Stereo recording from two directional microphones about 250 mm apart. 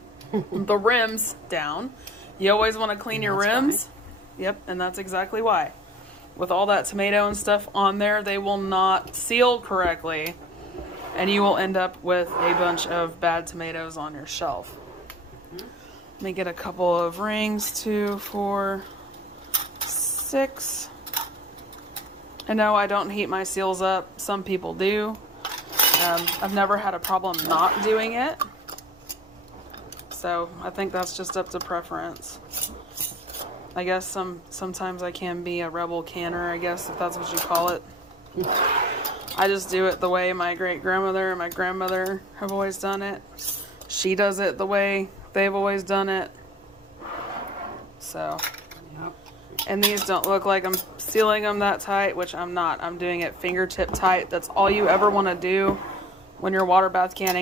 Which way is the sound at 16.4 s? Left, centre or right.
Centre.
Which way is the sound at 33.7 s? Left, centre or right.
Centre.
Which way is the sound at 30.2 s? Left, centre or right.
Centre.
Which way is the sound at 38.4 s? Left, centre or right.
Right.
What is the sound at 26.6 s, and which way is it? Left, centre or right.
Speech, centre.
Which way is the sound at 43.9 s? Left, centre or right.
Centre.